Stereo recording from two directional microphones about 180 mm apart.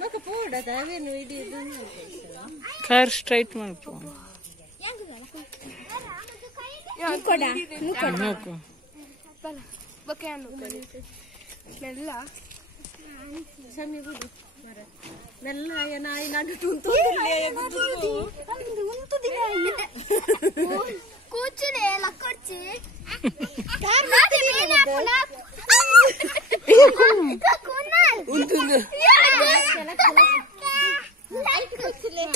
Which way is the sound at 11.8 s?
5° left (ahead or behind).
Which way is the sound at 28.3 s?
55° right (ahead or behind).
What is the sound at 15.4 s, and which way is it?
Speech, 55° left (ahead or behind).